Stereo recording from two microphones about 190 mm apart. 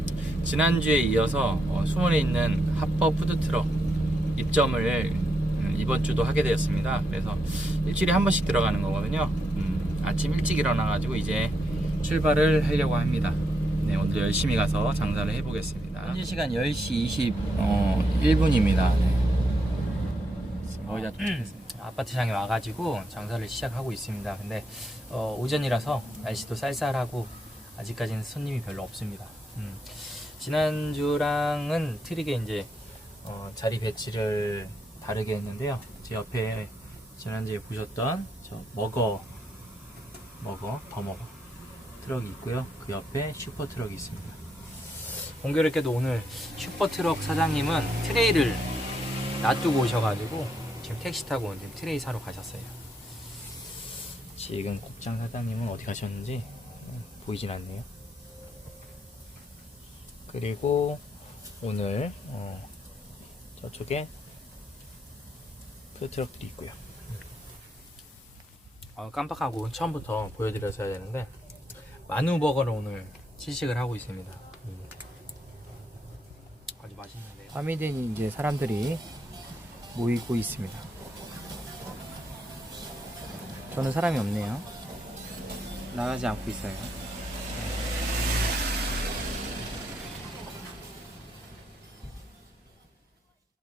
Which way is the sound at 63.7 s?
35° left (ahead or behind).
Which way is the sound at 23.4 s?
Centre (ahead or behind).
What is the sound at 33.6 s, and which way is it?
Speech, 20° left (ahead or behind).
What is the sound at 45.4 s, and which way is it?
Speech, 5° left (ahead or behind).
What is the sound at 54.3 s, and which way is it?
Speech, 35° left (ahead or behind).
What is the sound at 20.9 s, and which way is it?
Speech, centre (ahead or behind).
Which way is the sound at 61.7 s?
35° left (ahead or behind).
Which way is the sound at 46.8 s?
Centre (ahead or behind).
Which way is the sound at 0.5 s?
5° right (ahead or behind).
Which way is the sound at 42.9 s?
15° left (ahead or behind).